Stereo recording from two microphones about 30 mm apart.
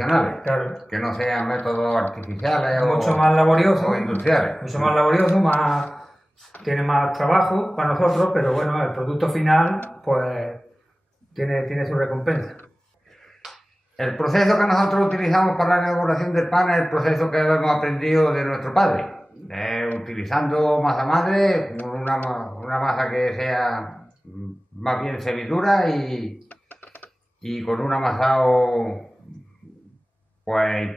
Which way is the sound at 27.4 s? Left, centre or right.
Centre.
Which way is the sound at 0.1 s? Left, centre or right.
Centre.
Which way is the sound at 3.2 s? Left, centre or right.
Left.